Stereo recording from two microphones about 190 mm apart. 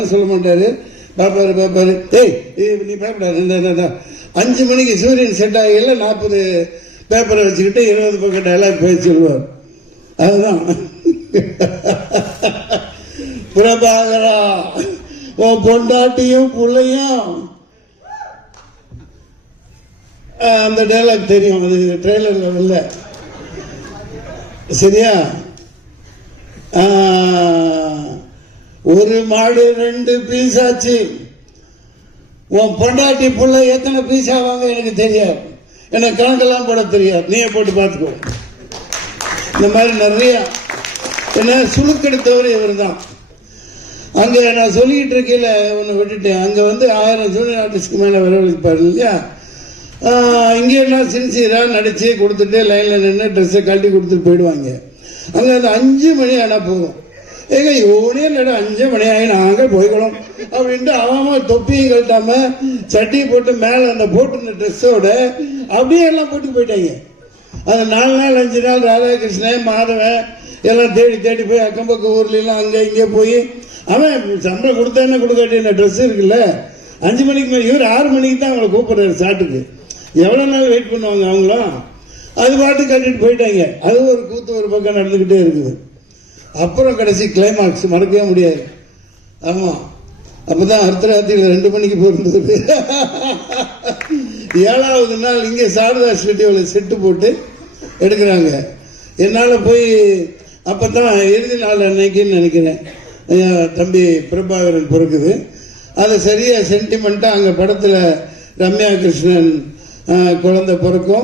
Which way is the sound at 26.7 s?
40° right (ahead or behind).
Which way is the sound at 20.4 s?
40° right (ahead or behind).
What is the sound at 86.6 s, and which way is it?
A man's voice, 40° right (ahead or behind).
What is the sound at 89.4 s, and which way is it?
A man's voice, 40° right (ahead or behind).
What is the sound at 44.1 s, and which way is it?
A man's voice, 40° right (ahead or behind).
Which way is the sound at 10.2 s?
40° right (ahead or behind).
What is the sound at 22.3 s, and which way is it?
A man's voice, 40° right (ahead or behind).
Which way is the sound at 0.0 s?
40° right (ahead or behind).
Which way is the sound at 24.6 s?
40° right (ahead or behind).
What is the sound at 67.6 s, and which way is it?
A man's voice, 40° right (ahead or behind).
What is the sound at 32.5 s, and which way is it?
A man's voice, 40° right (ahead or behind).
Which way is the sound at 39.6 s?
40° right (ahead or behind).